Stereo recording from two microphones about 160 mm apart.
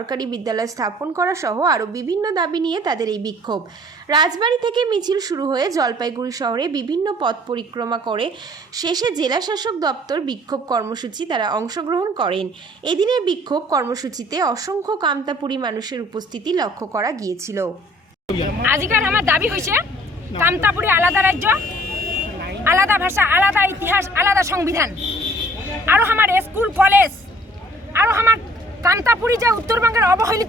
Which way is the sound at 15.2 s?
30° right (ahead or behind).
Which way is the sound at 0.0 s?
25° right (ahead or behind).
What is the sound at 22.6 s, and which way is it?
A man's voice, 15° right (ahead or behind).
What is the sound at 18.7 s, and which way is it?
Speech, 15° right (ahead or behind).